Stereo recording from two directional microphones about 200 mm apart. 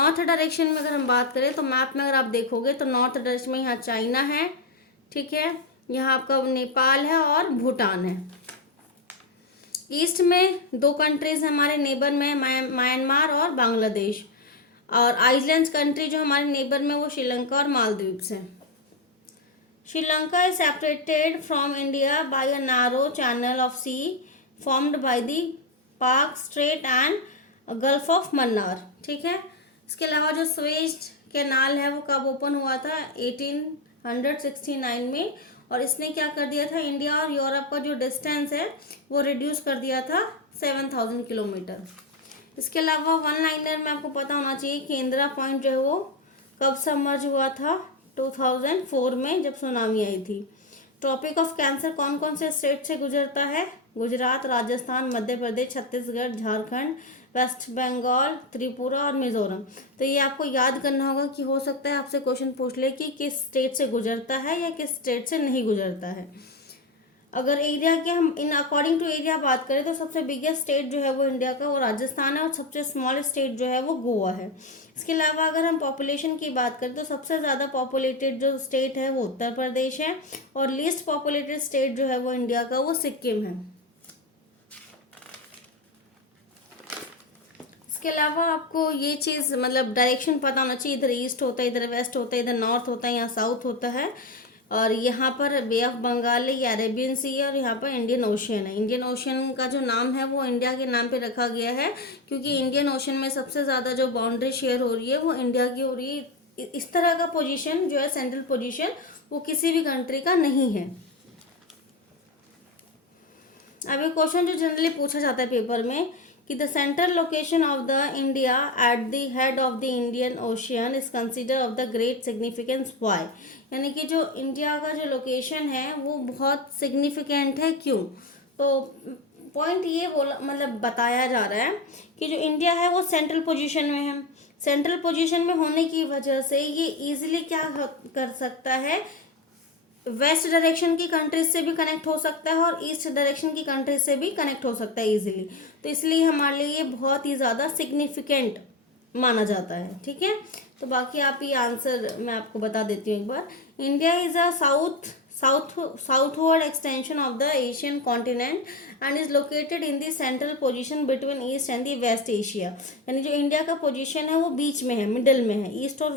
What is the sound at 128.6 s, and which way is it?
A woman's voice, 40° left (ahead or behind).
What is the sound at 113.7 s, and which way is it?
A woman's voice, 40° left (ahead or behind).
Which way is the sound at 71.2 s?
40° left (ahead or behind).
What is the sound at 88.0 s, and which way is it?
A woman's voice, 45° left (ahead or behind).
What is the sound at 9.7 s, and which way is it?
Speech, 45° left (ahead or behind).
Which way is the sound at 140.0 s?
45° left (ahead or behind).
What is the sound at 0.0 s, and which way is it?
Speech, 50° left (ahead or behind).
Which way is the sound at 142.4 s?
45° left (ahead or behind).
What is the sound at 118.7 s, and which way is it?
A woman's voice, 40° left (ahead or behind).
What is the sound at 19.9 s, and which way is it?
A woman's voice, 40° left (ahead or behind).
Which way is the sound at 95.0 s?
45° left (ahead or behind).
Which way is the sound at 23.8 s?
40° left (ahead or behind).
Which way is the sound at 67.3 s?
40° left (ahead or behind).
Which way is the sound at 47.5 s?
40° left (ahead or behind).